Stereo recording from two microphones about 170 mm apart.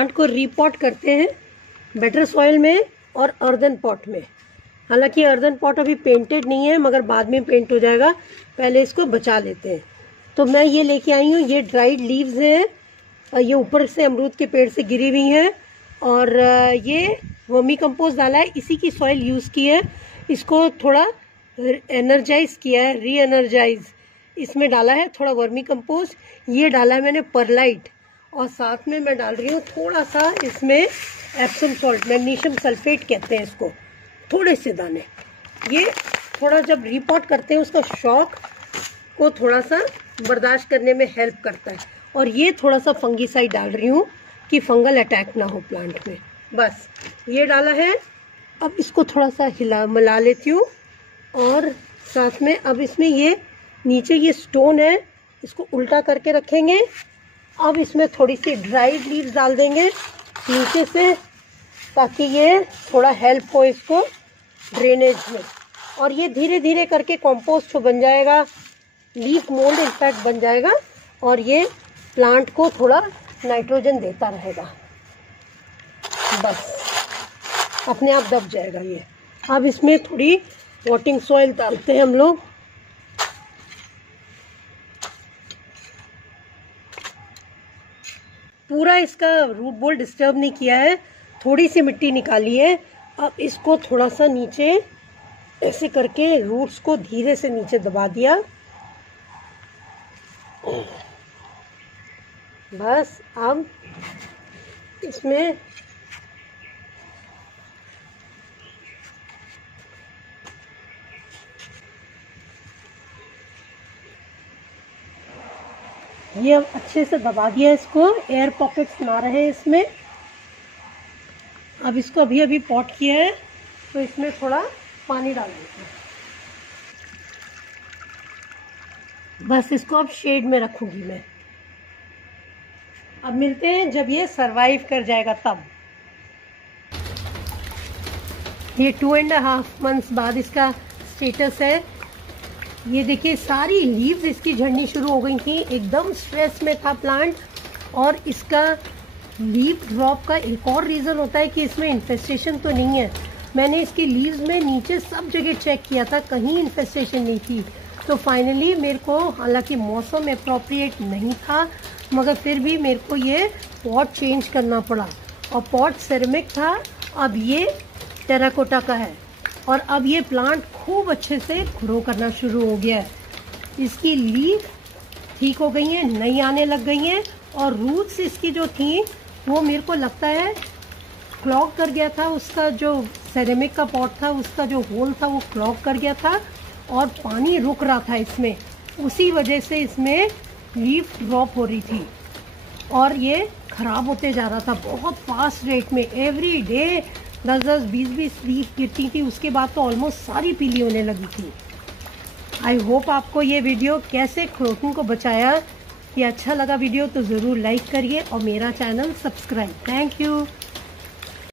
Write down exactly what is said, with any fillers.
Plant को repot करते हैं बेटर सॉइल में और अर्दन पॉट में। हालांकि अर्दन पॉट अभी पेंटेड नहीं है मगर बाद में पेंट हो जाएगा, पहले इसको बचा लेते हैं। तो मैं ये लेके आई हूँ, ये ड्राइड लीव्स हैं, ये ऊपर से अमरूद के पेड़ से गिरी हुई हैं और ये वर्मी कंपोस्ट डाला है, इसी की सॉइल यूज की है। इसको थोड़ा एनर्जाइज किया है, री एनर्जाइज इसमें डाला है, थोड़ा वर्मी कंपोस्ट, ये डाला है मैंने परलाइट और साथ में मैं डाल रही हूँ थोड़ा सा इसमें एप्सम सॉल्ट, मैग्नीशियम सल्फेट कहते हैं इसको, थोड़े से दाने। ये थोड़ा जब रीपॉट करते हैं उसका शॉक को थोड़ा सा बर्दाश्त करने में हेल्प करता है। और ये थोड़ा सा फंगीसाइड डाल रही हूँ कि फंगल अटैक ना हो प्लांट में, बस ये डाला है। अब इसको थोड़ा सा हिला मिला लेती हूँ और साथ में अब इसमें ये नीचे ये स्टोन है, इसको उल्टा करके रखेंगे। अब इसमें थोड़ी सी ड्राइड लीव्स डाल देंगे नीचे से ताकि ये थोड़ा हेल्प हो इसको ड्रेनेज में। और ये धीरे धीरे करके कंपोस्ट बन जाएगा, लीफ मोल्ड इनफैक्ट बन जाएगा और ये प्लांट को थोड़ा नाइट्रोजन देता रहेगा, बस अपने आप दब जाएगा ये। अब इसमें थोड़ी पॉटिंग सॉइल डालते हैं हम लोग, पूरा इसका रूट बॉल डिस्टर्ब नहीं किया है, थोड़ी सी मिट्टी निकाली है। अब इसको थोड़ा सा नीचे ऐसे करके रूट्स को धीरे से नीचे दबा दिया, बस। अब इसमें ये अब अच्छे से दबा दिया इसको, एयर पॉकेट्स ना रहे इसमें। अब इसको अभी अभी पॉट किया है तो इसमें थोड़ा पानी डाल देते हैं, बस इसको अब शेड में रखूंगी मैं। अब मिलते हैं जब ये सरवाइव कर जाएगा तब। ये टू एंड हाफ मंथ्स बाद इसका स्टेटस है। ये देखिए सारी लीव्स इसकी झड़नी शुरू हो गई थी, एकदम स्ट्रेस में था प्लांट। और इसका लीफ ड्रॉप का एक और रीज़न होता है कि इसमें इन्फेस्टेशन तो नहीं है। मैंने इसकी लीव्स में नीचे सब जगह चेक किया था, कहीं इन्फेस्टेशन नहीं थी। तो फाइनली मेरे को, हालांकि मौसम अप्रोप्रिएट नहीं था मगर फिर भी मेरे को ये पॉट चेंज करना पड़ा। और पॉट सेरेमिक था, अब ये टेराकोटा का है और अब ये प्लांट खूब अच्छे से ग्रो करना शुरू हो गया है। इसकी लीफ ठीक हो गई हैं, नई आने लग गई हैं और रूट्स इसकी जो थी वो मेरे को लगता है क्लॉग कर गया था, उसका जो सेरेमिक का पॉट था उसका जो होल था वो क्लॉग कर गया था और पानी रुक रहा था इसमें, उसी वजह से इसमें लीफ ड्रॉप हो रही थी और ये खराब होते जा रहा था बहुत फास्ट रेट में। एवरी डे दस दस बीस बीस लीफ गिरती थी, उसके बाद तो ऑलमोस्ट सारी पीली होने लगी थी। आई होप आपको ये वीडियो कैसे क्रोटन को बचाया ये अच्छा लगा वीडियो तो ज़रूर लाइक करिए और मेरा चैनल सब्सक्राइब। Thank you.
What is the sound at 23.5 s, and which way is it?
Speech, 55° left (ahead or behind).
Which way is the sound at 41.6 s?
35° left (ahead or behind).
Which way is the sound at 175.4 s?
15° right (ahead or behind).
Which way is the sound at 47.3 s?
70° left (ahead or behind).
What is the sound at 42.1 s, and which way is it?
Speech, 60° left (ahead or behind).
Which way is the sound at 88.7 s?
60° left (ahead or behind).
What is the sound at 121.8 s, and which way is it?
Speech, 60° right (ahead or behind).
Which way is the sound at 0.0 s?
40° left (ahead or behind).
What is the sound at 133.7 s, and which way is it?
A woman's voice, 35° left (ahead or behind).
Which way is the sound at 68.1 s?
35° right (ahead or behind).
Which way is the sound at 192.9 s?
15° right (ahead or behind).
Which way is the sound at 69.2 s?
25° left (ahead or behind).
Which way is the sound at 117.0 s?
40° right (ahead or behind).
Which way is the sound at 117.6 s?
30° right (ahead or behind).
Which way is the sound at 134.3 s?
15° left (ahead or behind).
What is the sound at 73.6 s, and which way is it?
Speech, 5° left (ahead or behind).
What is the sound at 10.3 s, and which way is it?
A woman's voice, 35° left (ahead or behind).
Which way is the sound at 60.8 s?
20° left (ahead or behind).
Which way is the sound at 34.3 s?
70° left (ahead or behind).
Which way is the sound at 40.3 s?
70° left (ahead or behind).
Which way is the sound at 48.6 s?
40° left (ahead or behind).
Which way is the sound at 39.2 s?
75° left (ahead or behind).